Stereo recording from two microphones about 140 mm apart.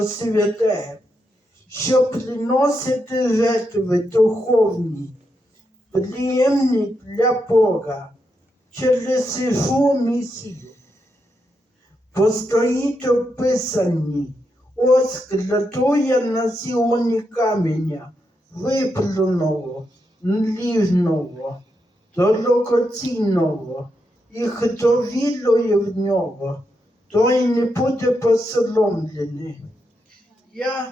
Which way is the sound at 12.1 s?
20° left (ahead or behind).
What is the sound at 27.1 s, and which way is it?
Speech, 20° left (ahead or behind).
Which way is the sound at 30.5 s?
5° left (ahead or behind).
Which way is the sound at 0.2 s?
20° left (ahead or behind).